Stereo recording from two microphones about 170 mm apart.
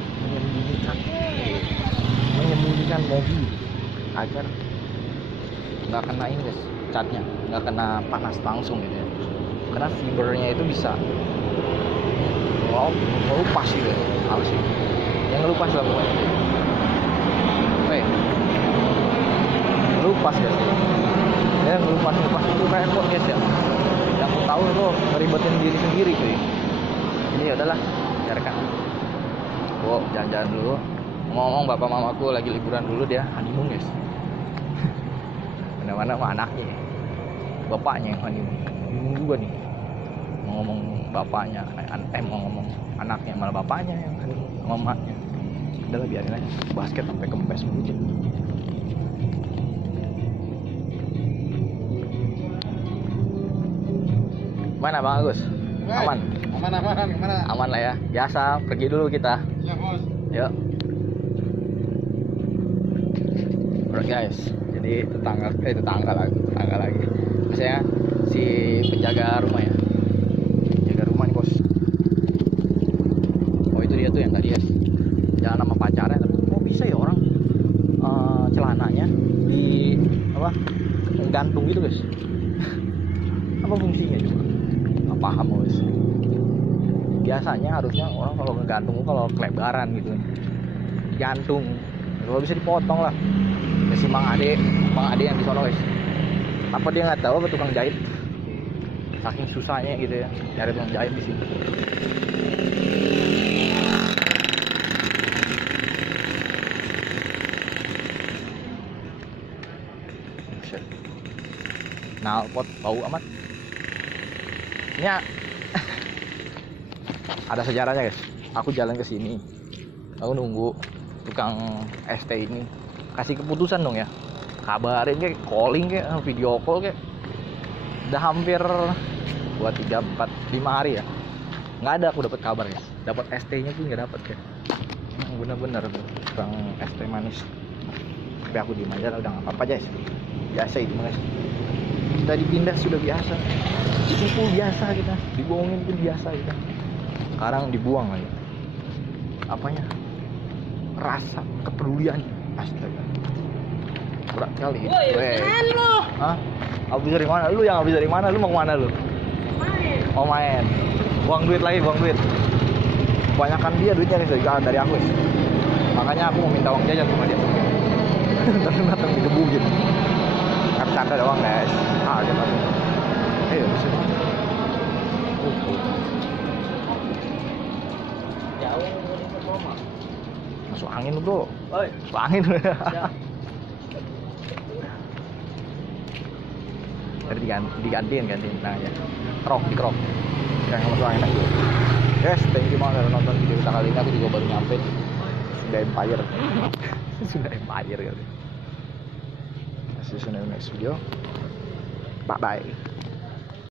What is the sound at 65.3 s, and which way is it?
Speech, 10° left (ahead or behind).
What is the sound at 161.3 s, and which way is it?
Speech, 5° left (ahead or behind).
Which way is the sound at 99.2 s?
10° left (ahead or behind).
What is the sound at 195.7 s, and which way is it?
Speech, 10° left (ahead or behind).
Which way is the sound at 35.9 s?
5° left (ahead or behind).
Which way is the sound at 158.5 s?
5° left (ahead or behind).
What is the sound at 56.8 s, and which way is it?
Speech, 10° right (ahead or behind).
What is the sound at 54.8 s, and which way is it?
Speech, 10° left (ahead or behind).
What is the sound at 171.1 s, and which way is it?
Speech, 15° left (ahead or behind).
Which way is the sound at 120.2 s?
20° left (ahead or behind).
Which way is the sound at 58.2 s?
15° left (ahead or behind).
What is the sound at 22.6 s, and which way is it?
Vehicle, 20° left (ahead or behind).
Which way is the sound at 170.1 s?
25° left (ahead or behind).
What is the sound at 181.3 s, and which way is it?
Speech, centre (ahead or behind).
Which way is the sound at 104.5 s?
45° right (ahead or behind).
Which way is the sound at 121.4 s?
10° left (ahead or behind).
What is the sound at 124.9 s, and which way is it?
Speech, 15° left (ahead or behind).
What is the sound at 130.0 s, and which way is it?
Speech, 10° left (ahead or behind).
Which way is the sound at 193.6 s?
5° left (ahead or behind).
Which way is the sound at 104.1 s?
35° right (ahead or behind).